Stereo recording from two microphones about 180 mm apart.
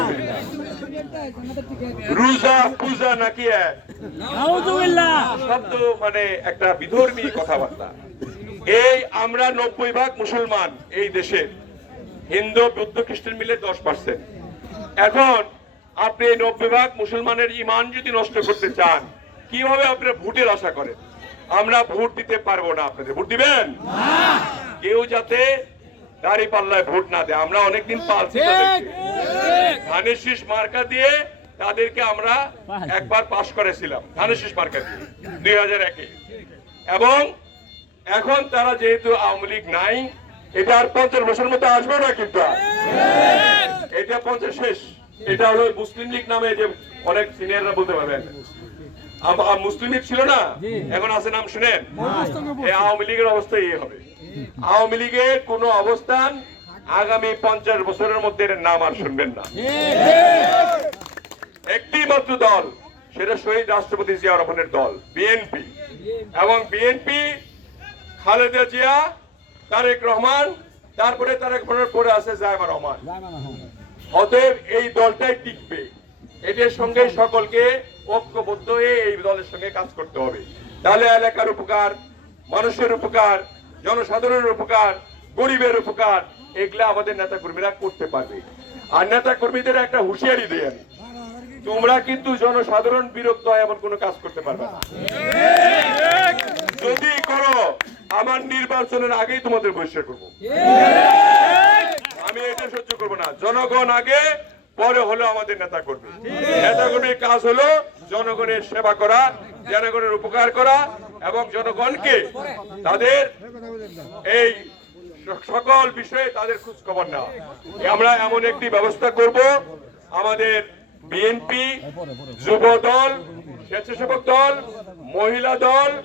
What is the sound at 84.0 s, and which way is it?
A man's voice, 50° right (ahead or behind).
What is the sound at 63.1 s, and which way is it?
A man's voice, 50° right (ahead or behind).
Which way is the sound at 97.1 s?
45° right (ahead or behind).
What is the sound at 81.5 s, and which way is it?
A man's voice, 50° right (ahead or behind).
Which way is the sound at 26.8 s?
55° right (ahead or behind).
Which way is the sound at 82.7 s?
40° right (ahead or behind).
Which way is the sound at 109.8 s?
45° right (ahead or behind).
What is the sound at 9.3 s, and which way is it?
A man's voice, 50° right (ahead or behind).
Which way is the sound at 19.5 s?
50° right (ahead or behind).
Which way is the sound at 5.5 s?
50° right (ahead or behind).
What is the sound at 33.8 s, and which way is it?
Speech, 50° right (ahead or behind).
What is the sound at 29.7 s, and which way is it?
Speech, 50° right (ahead or behind).